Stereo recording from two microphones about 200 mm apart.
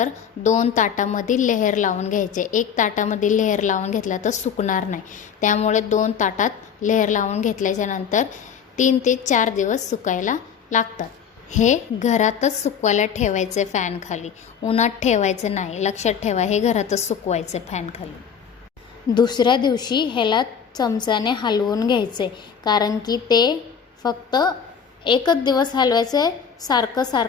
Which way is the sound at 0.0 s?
35° left (ahead or behind).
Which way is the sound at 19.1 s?
20° left (ahead or behind).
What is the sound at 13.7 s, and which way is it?
A woman's voice, 35° left (ahead or behind).